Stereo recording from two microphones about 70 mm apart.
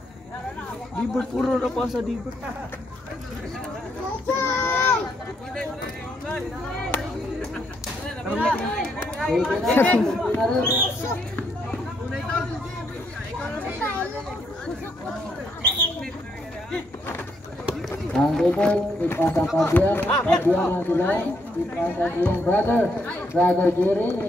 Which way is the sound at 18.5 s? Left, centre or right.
Centre.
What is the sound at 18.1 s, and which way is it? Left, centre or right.
Run, centre.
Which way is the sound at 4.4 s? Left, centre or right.
Left.